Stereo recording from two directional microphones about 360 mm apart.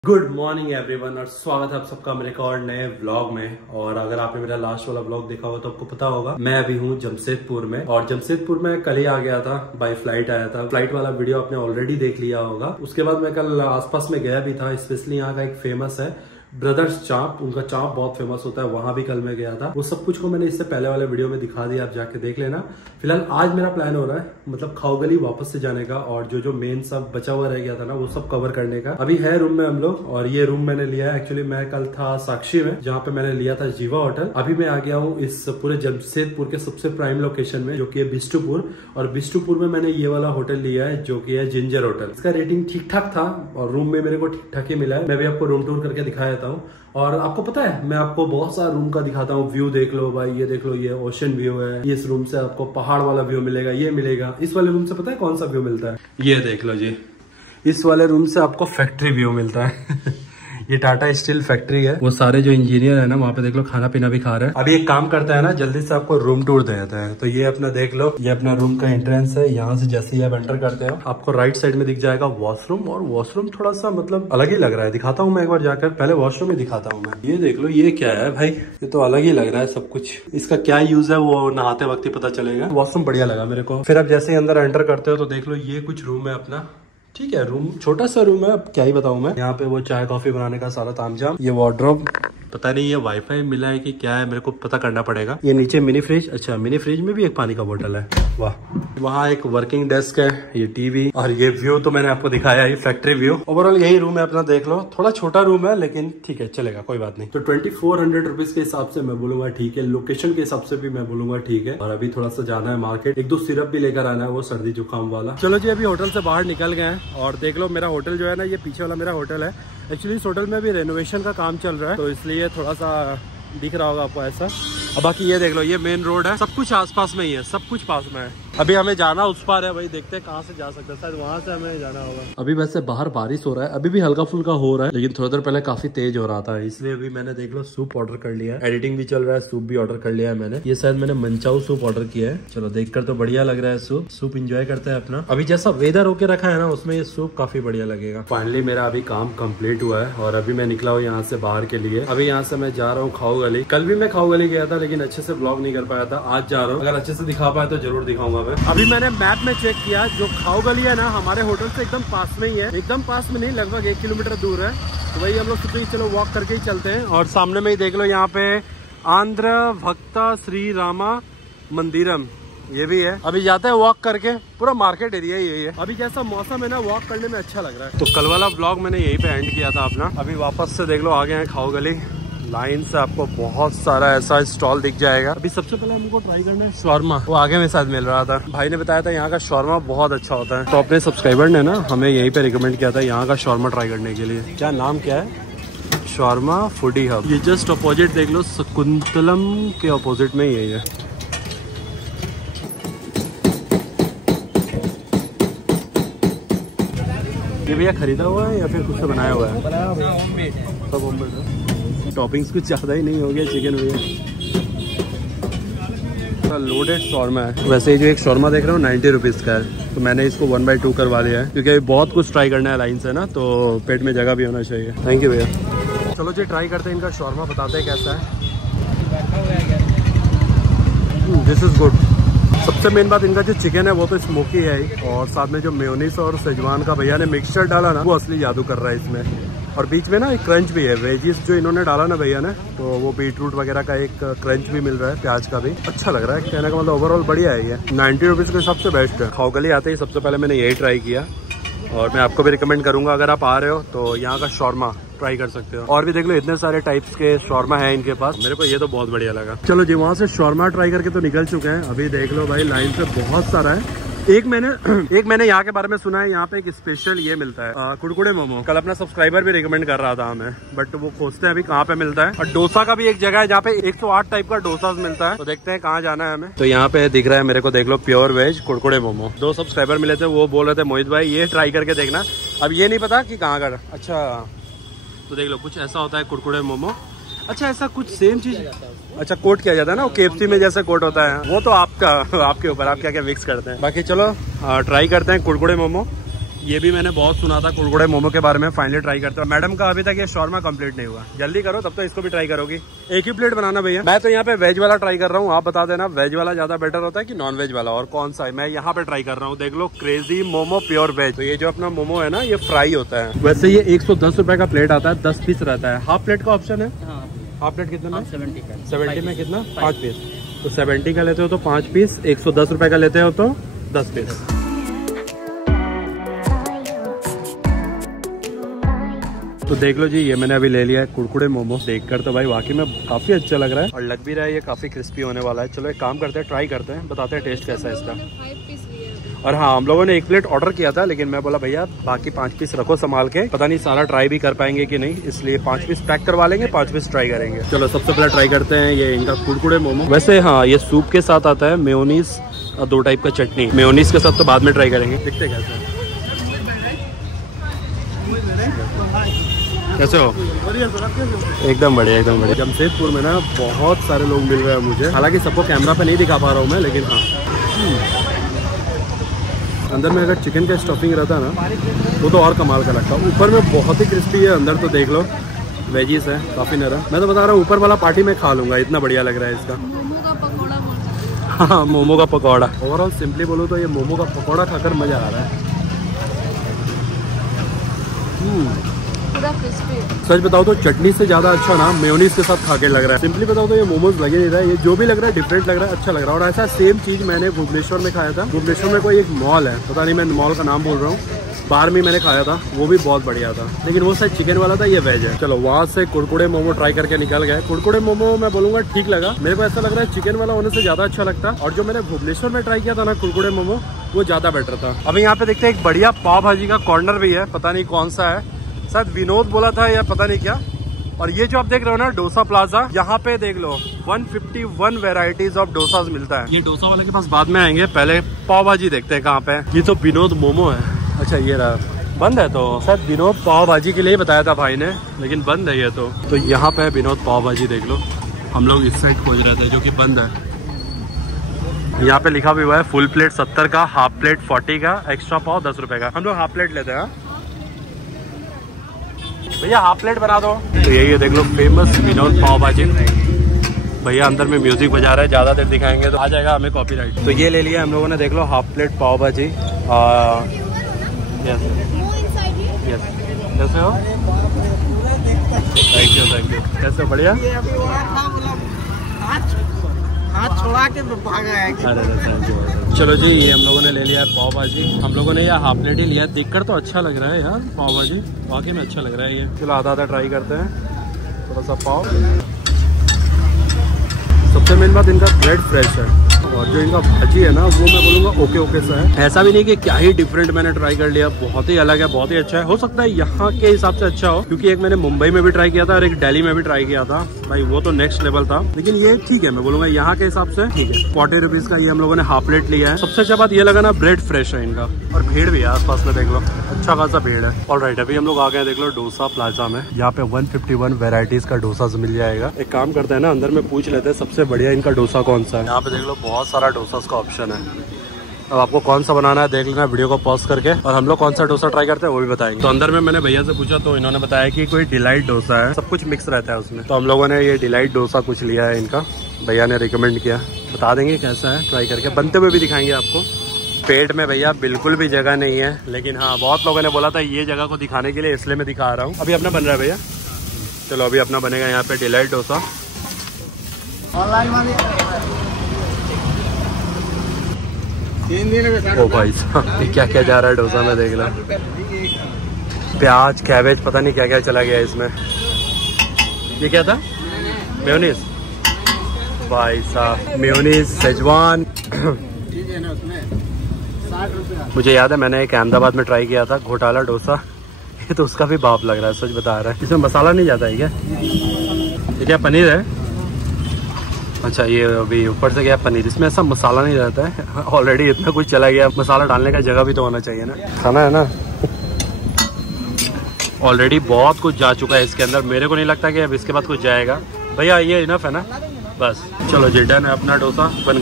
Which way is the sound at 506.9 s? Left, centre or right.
Centre.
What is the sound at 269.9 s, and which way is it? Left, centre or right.
Speech, centre.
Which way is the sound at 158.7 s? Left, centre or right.
Centre.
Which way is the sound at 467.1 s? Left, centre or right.
Centre.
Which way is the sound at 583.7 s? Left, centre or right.
Centre.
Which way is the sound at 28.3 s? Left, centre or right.
Centre.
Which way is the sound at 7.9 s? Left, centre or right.
Centre.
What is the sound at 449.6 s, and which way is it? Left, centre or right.
A man's voice, centre.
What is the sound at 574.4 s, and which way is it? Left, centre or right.
A man's voice, centre.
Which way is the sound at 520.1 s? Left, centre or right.
Centre.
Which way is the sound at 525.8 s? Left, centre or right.
Centre.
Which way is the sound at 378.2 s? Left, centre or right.
Centre.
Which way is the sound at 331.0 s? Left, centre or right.
Centre.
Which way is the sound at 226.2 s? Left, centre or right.
Centre.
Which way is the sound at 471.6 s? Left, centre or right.
Right.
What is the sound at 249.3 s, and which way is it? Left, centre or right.
A man's voice, centre.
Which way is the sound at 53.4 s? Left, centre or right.
Centre.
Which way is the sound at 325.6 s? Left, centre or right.
Centre.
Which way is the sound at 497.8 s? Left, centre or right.
Centre.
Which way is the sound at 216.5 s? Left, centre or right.
Centre.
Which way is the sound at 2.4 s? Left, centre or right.
Centre.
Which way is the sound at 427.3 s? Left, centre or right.
Centre.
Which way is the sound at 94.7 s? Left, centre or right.
Centre.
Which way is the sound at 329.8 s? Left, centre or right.
Centre.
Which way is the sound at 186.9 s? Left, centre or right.
Centre.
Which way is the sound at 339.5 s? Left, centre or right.
Centre.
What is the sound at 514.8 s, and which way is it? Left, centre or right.
Speech, centre.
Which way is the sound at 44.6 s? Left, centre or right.
Centre.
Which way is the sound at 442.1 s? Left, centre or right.
Centre.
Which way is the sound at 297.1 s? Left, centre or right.
Right.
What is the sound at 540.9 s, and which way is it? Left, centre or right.
Speech, centre.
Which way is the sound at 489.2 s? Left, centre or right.
Centre.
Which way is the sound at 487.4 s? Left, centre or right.
Centre.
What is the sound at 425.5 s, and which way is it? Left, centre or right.
Speech, centre.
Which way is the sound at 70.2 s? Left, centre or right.
Centre.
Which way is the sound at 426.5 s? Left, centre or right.
Centre.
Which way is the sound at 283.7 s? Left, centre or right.
Centre.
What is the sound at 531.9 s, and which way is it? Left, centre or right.
Speech, centre.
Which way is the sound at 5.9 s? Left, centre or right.
Centre.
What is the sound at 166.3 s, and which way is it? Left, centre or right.
Speech, centre.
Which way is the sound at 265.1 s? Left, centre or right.
Centre.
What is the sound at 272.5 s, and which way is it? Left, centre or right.
Speech, centre.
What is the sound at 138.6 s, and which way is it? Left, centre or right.
A man's voice, centre.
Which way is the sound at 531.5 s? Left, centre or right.
Left.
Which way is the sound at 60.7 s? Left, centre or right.
Centre.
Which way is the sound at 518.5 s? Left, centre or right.
Centre.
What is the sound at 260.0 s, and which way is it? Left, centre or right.
Speech, right.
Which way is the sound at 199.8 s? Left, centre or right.
Centre.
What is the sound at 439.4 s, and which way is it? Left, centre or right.
Speech, centre.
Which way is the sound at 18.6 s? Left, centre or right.
Centre.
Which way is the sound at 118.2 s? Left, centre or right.
Centre.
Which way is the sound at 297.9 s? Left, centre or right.
Centre.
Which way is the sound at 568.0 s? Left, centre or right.
Centre.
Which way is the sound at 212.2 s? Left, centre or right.
Centre.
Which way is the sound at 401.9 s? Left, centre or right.
Centre.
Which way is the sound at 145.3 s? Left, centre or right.
Centre.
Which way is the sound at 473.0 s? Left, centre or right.
Centre.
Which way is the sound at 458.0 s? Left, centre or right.
Centre.